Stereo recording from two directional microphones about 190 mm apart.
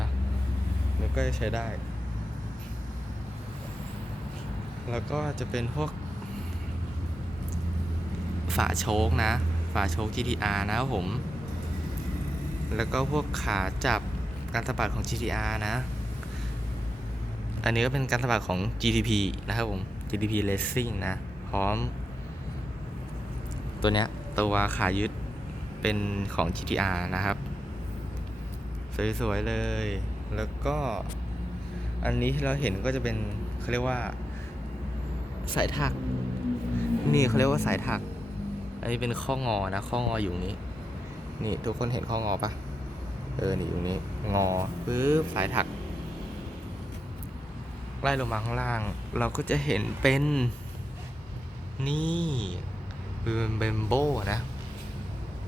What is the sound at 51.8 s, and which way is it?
Speech, 5° left (ahead or behind).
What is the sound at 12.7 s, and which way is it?
Speech, centre (ahead or behind).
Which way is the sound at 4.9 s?
5° left (ahead or behind).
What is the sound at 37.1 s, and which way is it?
Speech, 15° left (ahead or behind).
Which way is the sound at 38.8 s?
5° right (ahead or behind).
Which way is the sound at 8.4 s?
Centre (ahead or behind).